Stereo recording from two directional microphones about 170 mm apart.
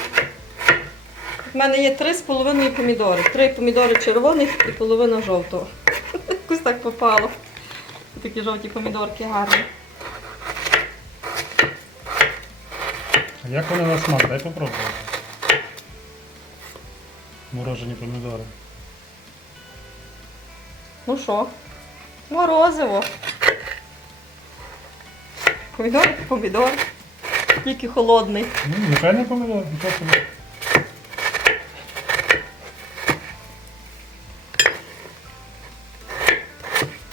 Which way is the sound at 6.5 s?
25° left (ahead or behind).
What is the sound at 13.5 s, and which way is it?
Speech, 10° right (ahead or behind).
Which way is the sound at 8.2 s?
30° left (ahead or behind).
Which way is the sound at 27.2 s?
10° right (ahead or behind).